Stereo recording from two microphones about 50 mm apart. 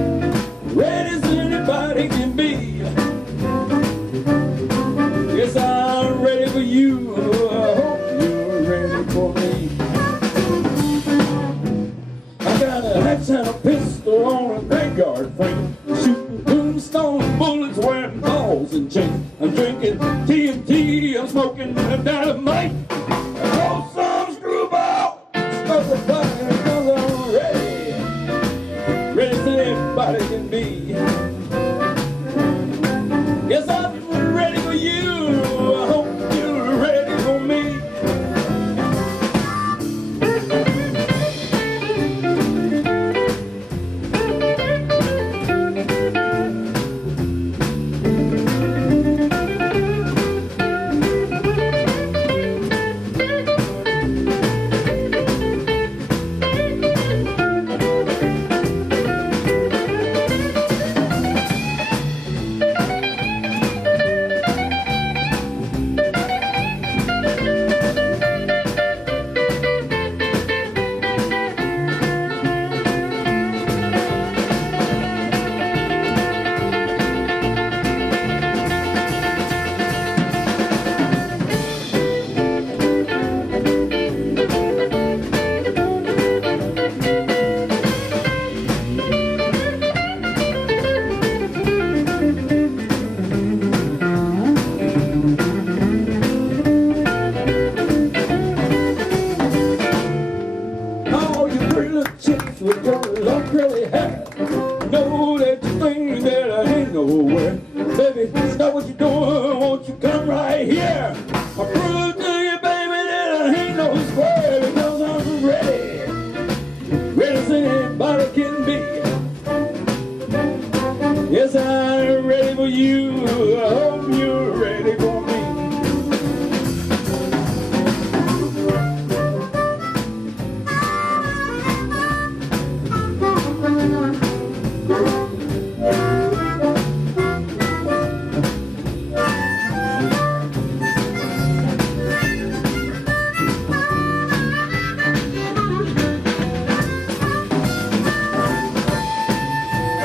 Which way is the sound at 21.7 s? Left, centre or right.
Centre.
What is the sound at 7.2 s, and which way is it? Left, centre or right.
Music, centre.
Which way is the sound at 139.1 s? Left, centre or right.
Centre.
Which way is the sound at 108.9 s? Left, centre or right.
Centre.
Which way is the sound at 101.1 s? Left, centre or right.
Centre.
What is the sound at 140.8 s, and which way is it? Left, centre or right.
Harmonica, centre.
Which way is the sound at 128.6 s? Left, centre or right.
Centre.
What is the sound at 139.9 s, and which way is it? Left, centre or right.
Music, centre.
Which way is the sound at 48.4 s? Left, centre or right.
Centre.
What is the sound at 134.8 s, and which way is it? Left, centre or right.
Jazz, centre.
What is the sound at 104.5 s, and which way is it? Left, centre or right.
Music, centre.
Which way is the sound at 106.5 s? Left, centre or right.
Centre.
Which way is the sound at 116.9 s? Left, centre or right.
Centre.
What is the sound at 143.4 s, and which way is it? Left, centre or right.
Music, centre.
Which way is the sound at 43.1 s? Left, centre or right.
Centre.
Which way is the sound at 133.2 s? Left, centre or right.
Centre.